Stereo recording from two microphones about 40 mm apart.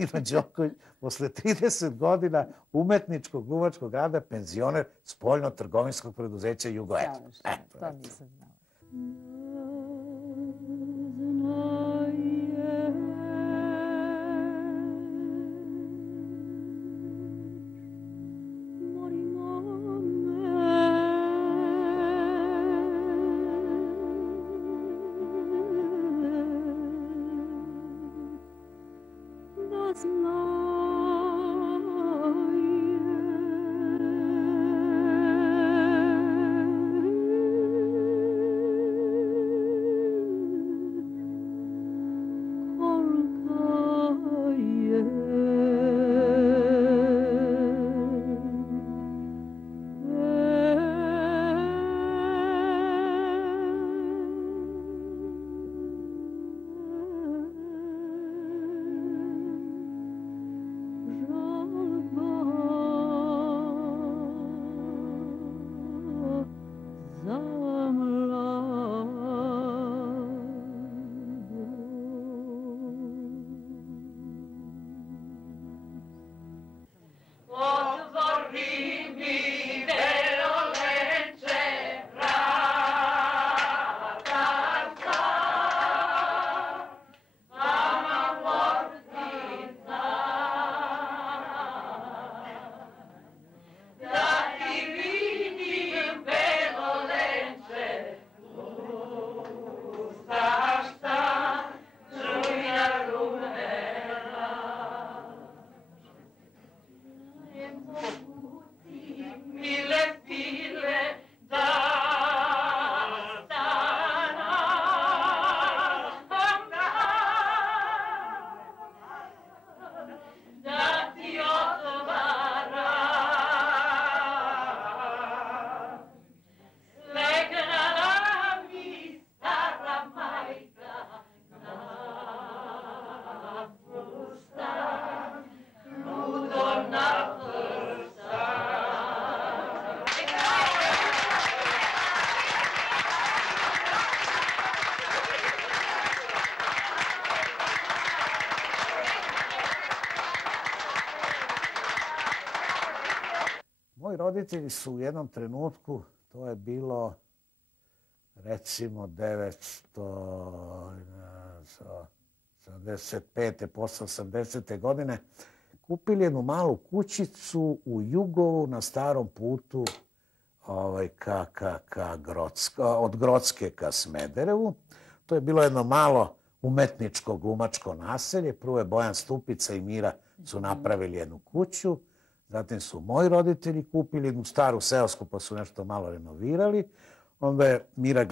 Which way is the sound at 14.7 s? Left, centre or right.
Centre.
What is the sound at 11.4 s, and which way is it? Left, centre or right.
Mantra, centre.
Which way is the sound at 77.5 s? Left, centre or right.
Centre.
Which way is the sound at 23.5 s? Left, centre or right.
Centre.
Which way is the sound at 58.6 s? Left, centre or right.
Centre.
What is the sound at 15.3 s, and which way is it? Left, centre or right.
Music, centre.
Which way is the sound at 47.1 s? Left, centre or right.
Centre.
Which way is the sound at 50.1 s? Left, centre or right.
Centre.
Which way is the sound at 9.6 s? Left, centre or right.
Centre.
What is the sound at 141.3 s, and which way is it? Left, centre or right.
Applause, centre.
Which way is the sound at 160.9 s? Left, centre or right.
Centre.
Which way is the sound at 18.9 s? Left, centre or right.
Centre.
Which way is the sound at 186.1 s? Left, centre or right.
Centre.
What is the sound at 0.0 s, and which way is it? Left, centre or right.
Speech, centre.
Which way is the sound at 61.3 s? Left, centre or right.
Centre.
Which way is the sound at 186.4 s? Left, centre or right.
Centre.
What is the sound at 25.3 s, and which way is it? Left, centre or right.
Music, centre.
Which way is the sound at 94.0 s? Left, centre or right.
Centre.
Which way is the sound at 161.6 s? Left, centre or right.
Centre.